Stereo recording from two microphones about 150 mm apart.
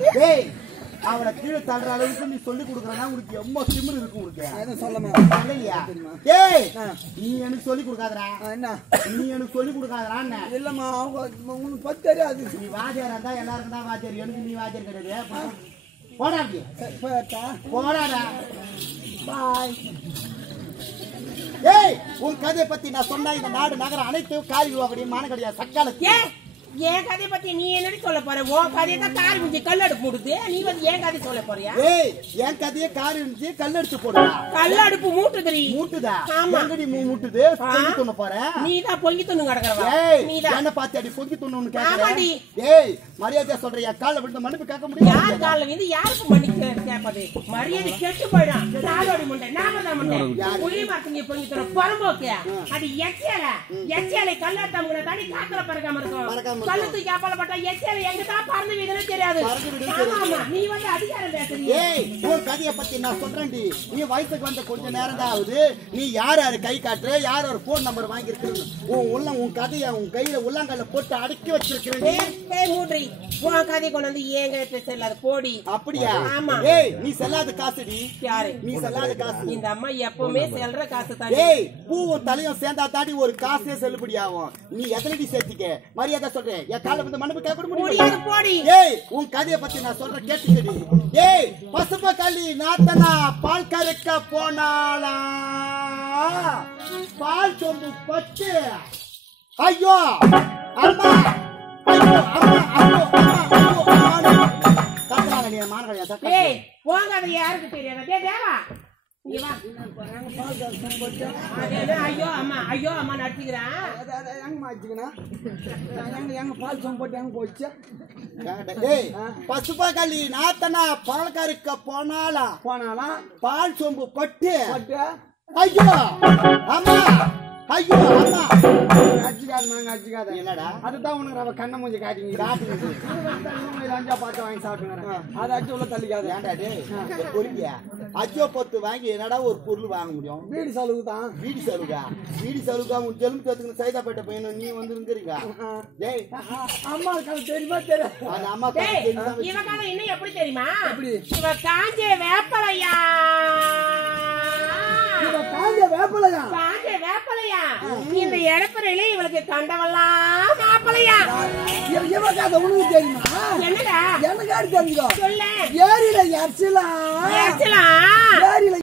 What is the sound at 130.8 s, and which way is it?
A man's voice, 10° right (ahead or behind).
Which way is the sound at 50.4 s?
20° right (ahead or behind).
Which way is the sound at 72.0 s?
20° left (ahead or behind).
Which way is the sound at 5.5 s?
20° left (ahead or behind).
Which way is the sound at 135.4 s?
5° right (ahead or behind).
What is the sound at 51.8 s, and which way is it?
Speech, 5° right (ahead or behind).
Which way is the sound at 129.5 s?
10° right (ahead or behind).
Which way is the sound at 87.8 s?
20° left (ahead or behind).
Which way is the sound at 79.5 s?
20° left (ahead or behind).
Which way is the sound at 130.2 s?
25° right (ahead or behind).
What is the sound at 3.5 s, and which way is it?
Speech, 25° left (ahead or behind).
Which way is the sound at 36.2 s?
20° left (ahead or behind).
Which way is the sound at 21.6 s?
20° right (ahead or behind).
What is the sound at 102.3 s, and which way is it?
Music, 5° left (ahead or behind).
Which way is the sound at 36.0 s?
5° left (ahead or behind).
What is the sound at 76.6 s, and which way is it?
Speech, 10° right (ahead or behind).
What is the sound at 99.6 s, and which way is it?
Speech, 20° right (ahead or behind).